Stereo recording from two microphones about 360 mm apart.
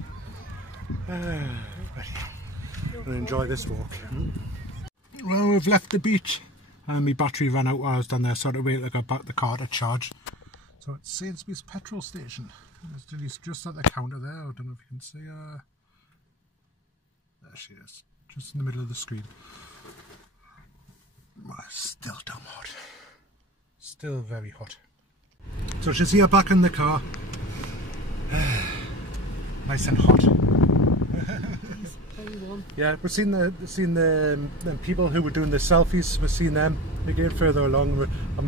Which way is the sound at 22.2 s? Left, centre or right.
Centre.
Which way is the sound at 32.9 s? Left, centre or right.
Right.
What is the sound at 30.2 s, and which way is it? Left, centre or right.
Wind noise, left.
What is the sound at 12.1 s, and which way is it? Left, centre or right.
Speech, right.